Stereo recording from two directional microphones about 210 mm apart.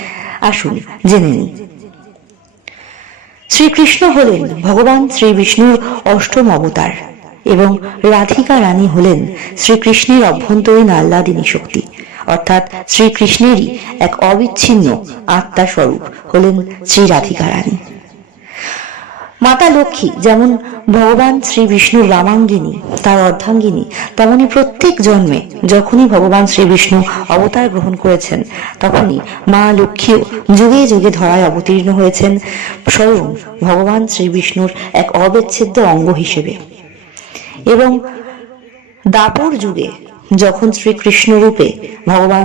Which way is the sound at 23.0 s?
35° right (ahead or behind).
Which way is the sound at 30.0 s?
40° right (ahead or behind).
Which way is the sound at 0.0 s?
40° right (ahead or behind).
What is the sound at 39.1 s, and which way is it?
A woman's voice, 40° right (ahead or behind).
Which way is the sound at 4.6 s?
40° right (ahead or behind).